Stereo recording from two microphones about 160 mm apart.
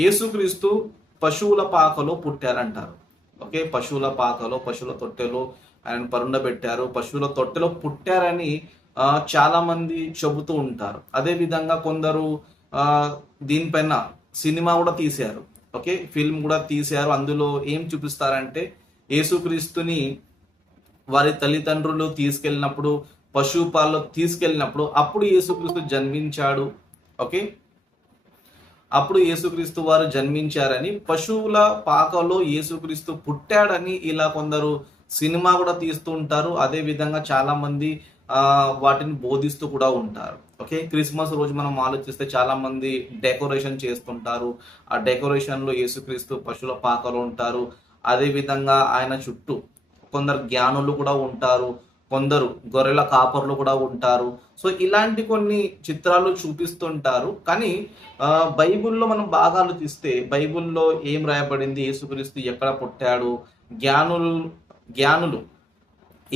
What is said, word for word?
యేసుక్రీస్తు పశువుల పాకలో పుట్టారంటారు. ఓకే, పశువుల పాకలో, పశువుల తొట్టెలో ఆయన పరుండబెట్టారు, పశువుల తొట్టెలో పుట్టారని చాలా మంది చెబుతూ ఉంటారు. అదే విధంగా కొందరు దీనిపైన సినిమా కూడా తీశారు. ఓకే, ఫిల్మ్ కూడా తీశారు. అందులో ఏం చూపిస్తారంటే యేసుక్రీస్తుని వారి తల్లిదండ్రులు తీసుకెళ్ళినప్పుడు, పశువు పాలలో తీసుకెళ్ళినప్పుడు అప్పుడు యేసుక్రీస్తు జన్మించాడు. ఓకే, అప్పుడు యేసుక్రీస్తు వారు జన్మించారని, పశువుల పాకలో యేసుక్రీస్తు పుట్టాడని ఇలా కొందరు సినిమా కూడా తీస్తూ ఉంటారు. అదే విధంగా చాలా మంది వాటిని బోధిస్తూ కూడా ఉంటారు. ఓకే, క్రిస్మస్ రోజు మనం ఆలోచిస్తే చాలా మంది డెకరేషన్ చేస్తుంటారు. ఆ డెకరేషన్ లో యేసుక్రీస్తు పశువుల పాకలో ఉంటారు. అదే విధంగా ఆయన చుట్టూ కొందరు జ్ఞానులు కూడా ఉంటారు, కొందరు గొర్రెల కాపర్లు కూడా ఉంటారు. సో ఇలాంటి కొన్ని చిత్రాలు చూపిస్తుంటారు. కానీ బైబిల్లో మనం బాగా ఆలోచిస్తే బైబిల్లో ఏం రాయబడింది, యేసుక్రీస్తు ఎక్కడ పుట్టాడు, జ్ఞానులు జ్ఞానులు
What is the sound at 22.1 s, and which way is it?
A man's voice, 5° left (ahead or behind).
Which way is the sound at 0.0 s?
Centre (ahead or behind).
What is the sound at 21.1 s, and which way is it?
Speech, 5° left (ahead or behind).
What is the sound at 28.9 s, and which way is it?
A man's voice, 5° left (ahead or behind).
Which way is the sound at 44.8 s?
5° left (ahead or behind).